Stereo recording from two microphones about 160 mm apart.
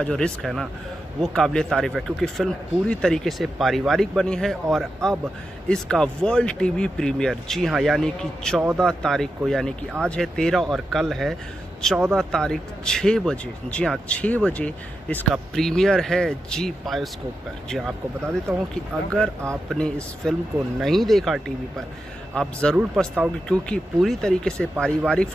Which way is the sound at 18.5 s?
Centre (ahead or behind).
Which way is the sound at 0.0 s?
5° left (ahead or behind).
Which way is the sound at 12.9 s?
5° left (ahead or behind).